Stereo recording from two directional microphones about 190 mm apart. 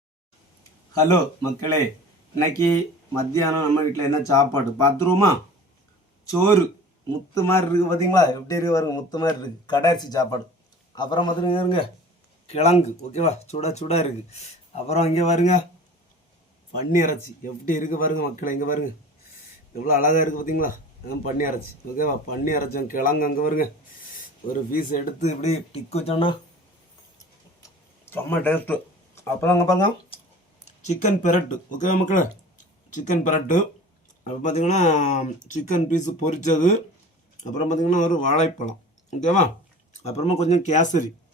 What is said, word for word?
Hello மக்களே, இன்னைக்கு மத்தியானம் நம்ம வீட்டில் என்ன சாப்பாடு பார்த்துருவோமா? சோறு முத்து மாதிரி இருக்குது, பார்த்தீங்களா? எப்படி இருக்கு பாருங்க, முத்து மாதிரி இருக்குது, கடைசி சாப்பாடு. அப்புறம் பார்த்துருங்க கிழங்கு, ஓகேவா? சுட சுட இருக்குது. அப்புறம் இங்கே பாருங்க பன்னி இறைச்சி, எப்படி இருக்குது பாருங்க மக்களே. இங்கே பாருங்க எவ்வளோ அழகாக இருக்குது, பார்த்தீங்களா? அதான் பன்னி இறைச்சி, ஓகேவா? பன்னி இறைச்சோம் கிழங்கு. அங்கே பாருங்க ஒரு பீஸ் எடுத்து இப்படி டிக் வச்சோன்னா செம்ம டேஸ்ட்டு. அப்புறம் அங்கே பாருங்க சிக்கன் பெரட்டு, ஓகேவா மக்களே? சிக்கன் பெரட்டு. அப்புறம் பார்த்தீங்கன்னா சிக்கன் பீஸு பொரித்தது. அப்புறம் பார்த்தீங்கன்னா ஒரு வாழைப்பழம், ஓகேவா? அப்புறமா கொஞ்சம் கேசரி.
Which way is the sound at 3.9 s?
15° left (ahead or behind).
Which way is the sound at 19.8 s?
45° left (ahead or behind).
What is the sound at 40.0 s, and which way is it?
Speech, 35° left (ahead or behind).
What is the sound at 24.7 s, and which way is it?
Speech, 50° left (ahead or behind).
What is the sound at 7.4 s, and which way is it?
Speech, 15° left (ahead or behind).